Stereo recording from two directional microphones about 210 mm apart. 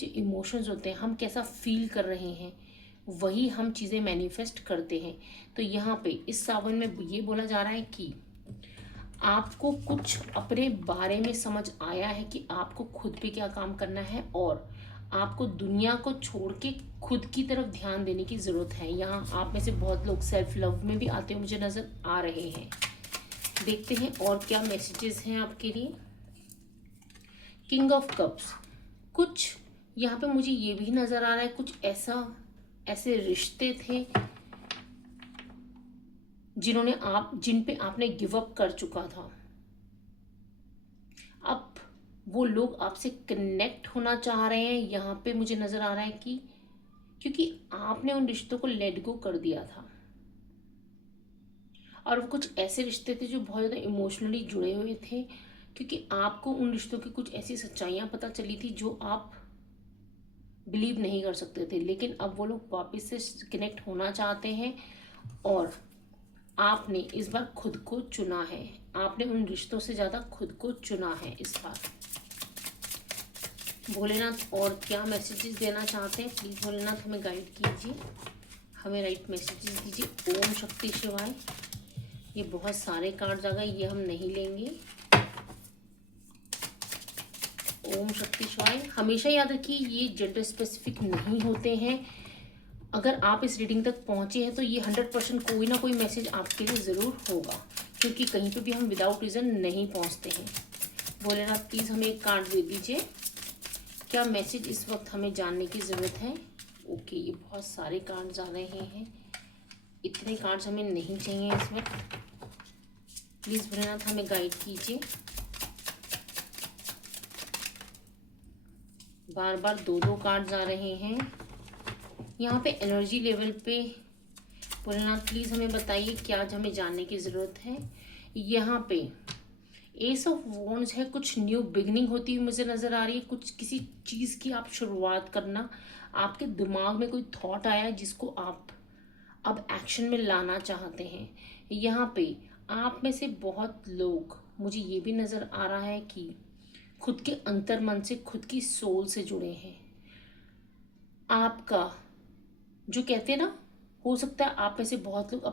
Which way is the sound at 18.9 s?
35° left (ahead or behind).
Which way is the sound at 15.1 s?
30° left (ahead or behind).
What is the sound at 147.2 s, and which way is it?
Speech, 35° left (ahead or behind).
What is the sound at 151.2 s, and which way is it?
Speech, 35° left (ahead or behind).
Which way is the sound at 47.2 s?
30° left (ahead or behind).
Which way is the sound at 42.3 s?
30° left (ahead or behind).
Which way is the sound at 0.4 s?
30° left (ahead or behind).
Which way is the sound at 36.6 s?
35° left (ahead or behind).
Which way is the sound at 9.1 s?
40° left (ahead or behind).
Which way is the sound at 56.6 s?
35° left (ahead or behind).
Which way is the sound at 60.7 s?
30° left (ahead or behind).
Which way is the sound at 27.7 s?
40° left (ahead or behind).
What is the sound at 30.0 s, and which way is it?
Speech, 35° left (ahead or behind).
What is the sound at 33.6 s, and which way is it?
Speech, 35° left (ahead or behind).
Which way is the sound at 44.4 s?
30° left (ahead or behind).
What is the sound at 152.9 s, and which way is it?
Speech, 35° left (ahead or behind).